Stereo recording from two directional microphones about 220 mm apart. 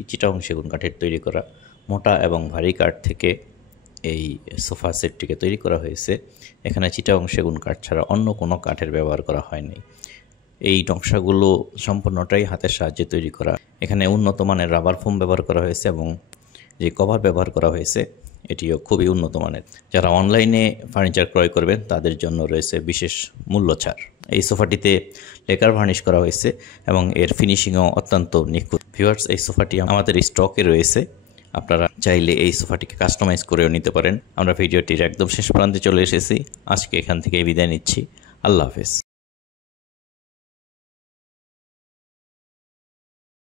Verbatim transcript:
চিটাগং সেগুন কাঠের তৈরি করা মোটা এবং ভারী কাঠ থেকে এই সোফা সেটটিকে তৈরি করা হয়েছে। এখানে চিটাগং সেগুন কাঠ ছাড়া অন্য কোনো কাঠের ব্যবহার করা হয়নি। এই নকশাগুলো সম্পূর্ণটাই হাতের সাহায্যে তৈরি করা। এখানে উন্নত মানের রাবার ফোম ব্যবহার করা হয়েছে এবং যে কভার ব্যবহার করা হয়েছে এটিও খুবই উন্নত মানের। যারা অনলাইনে ফার্নিচার ক্রয় করবেন তাদের জন্য রয়েছে বিশেষ মূল্য ছাড়। এই সোফাটিতে লেকার ভার্নিশ করা হয়েছে এবং এর ফিনিশিংও অত্যন্ত নিখুঁত। ভিউয়ার্স, এই সোফাটি আমাদের স্টকে রয়েছে, আপনারা চাইলে এই সোফাটিকে কাস্টমাইজ করেও নিতে পারেন। আমরা ভিডিওটির একদম শেষ প্রান্তে চলে এসেছি। আজকে এখান থেকে বিদায় নিচ্ছি। আল্লাহ হাফেজ।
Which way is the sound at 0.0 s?
35° left (ahead or behind).